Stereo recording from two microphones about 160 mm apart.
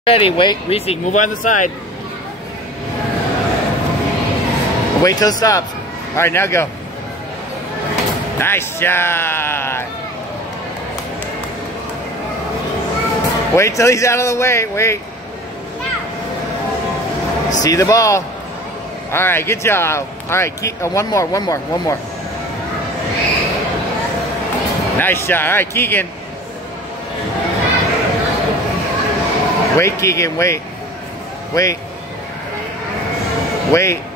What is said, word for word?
Ready, wait, Reese, move on the side. Wait till it stops. All right, now go. Nice shot. Wait till he's out of the way, wait. See the ball. All right, good job. All right, keep, uh, one more, one more, one more. Nice shot. All right, Keegan. Wait, Keegan, wait. Wait. Wait.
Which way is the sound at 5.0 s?
20° left (ahead or behind).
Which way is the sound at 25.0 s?
15° left (ahead or behind).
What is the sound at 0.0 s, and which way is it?
Speech, 35° left (ahead or behind).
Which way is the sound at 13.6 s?
20° left (ahead or behind).